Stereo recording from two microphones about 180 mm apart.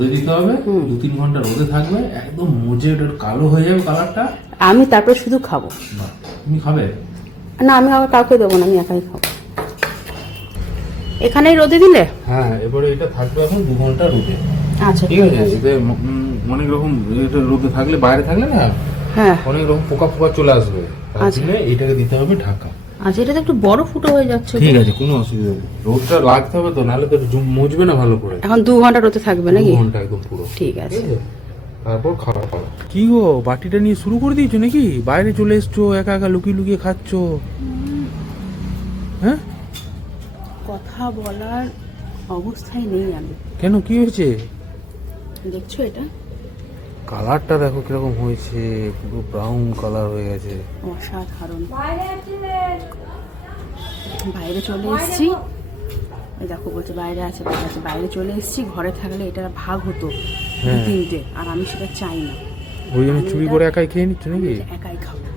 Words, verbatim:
দিতে হবে, দু তিন ঘন্টা রোদে থাকবে, একদম মজে কালো হয়ে যাবে কালারটা। আমি তারপরে শুধু খাবো। তুমি খাবে না? আমি আবার কাউকে দেবো না, আমি একাই খাবো। এখানেই রোদে দিলে? হ্যাঁ, এবারে এটা থাকবে এখন দু ঘন্টা রোদে। আচ্ছা ঠিক আছে। এতে অনেক রকম এটা রোদে থাকলে, বাইরে থাকলে না হ্যাঁ অনেক রকম পোকা পোকা চলে আসবে, তার জন্য এটাকে দিতে হবে ঢাকা। আচ্ছা, এটা তো একটু বড় ফুটো হয়ে যাচ্ছে। ঠিক আছে, কোনো অসুবিধা নেই, রোদটা লাগতে হবে তো, নাহলে তো মুজবে না ভালো করে। এখন দু ঘন্টা রোদে থাকবে নাকি? দু ঘন্টা একদম পুরো। ঠিক আছে, তারপর খাওয়া খাওয়া। কি গো, বাটিটা নিয়ে শুরু করে দিয়েছো নাকি? বাইরে চলে এসছো, একা একা লুকিয়ে লুকিয়ে খাচ্ছো? হ্যাঁ, কথা বলার অবস্থায় নেই আমি। কেন, কি হয়েছে? দেখছো এটা কালারটা দেখো কিরকম হয়েছে, পুরো ব্রাউন কালার হয়ে গেছে, অসাধারণ। বাইরে চলে এসেছি, দেখো বলছে বাইরে আছে, বাইরে আছে, বাইরে চলে এসেছি। ঘরে থাকলে এটা ভাগ হতো তিনটে, আর আমি সেটা চাই না, ওই জন্য চুরি করে একাই খেয়ে নিচ্ছ নাকি? একাই খাবো।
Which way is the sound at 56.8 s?
10° left (ahead or behind).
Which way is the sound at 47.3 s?
10° left (ahead or behind).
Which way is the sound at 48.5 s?
10° right (ahead or behind).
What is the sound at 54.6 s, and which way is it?
A woman's voice, 10° left (ahead or behind).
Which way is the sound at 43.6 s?
5° left (ahead or behind).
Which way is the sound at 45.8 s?
40° left (ahead or behind).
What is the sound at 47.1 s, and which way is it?
Music, 10° right (ahead or behind).